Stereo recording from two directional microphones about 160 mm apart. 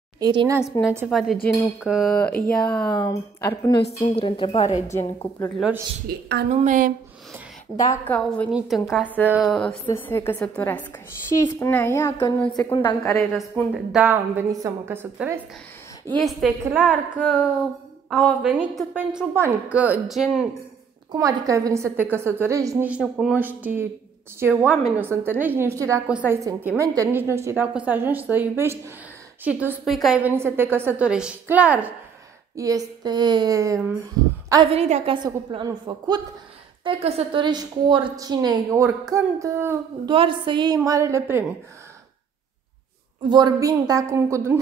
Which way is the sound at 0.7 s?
Centre (ahead or behind).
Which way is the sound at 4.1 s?
35° left (ahead or behind).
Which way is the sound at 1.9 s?
Centre (ahead or behind).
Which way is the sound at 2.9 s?
25° left (ahead or behind).